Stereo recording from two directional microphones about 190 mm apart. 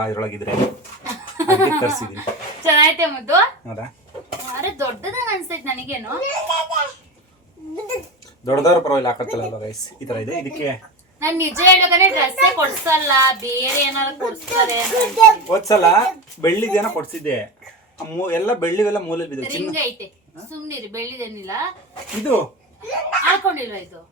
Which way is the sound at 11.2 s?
15° right (ahead or behind).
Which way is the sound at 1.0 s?
15° right (ahead or behind).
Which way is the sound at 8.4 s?
20° left (ahead or behind).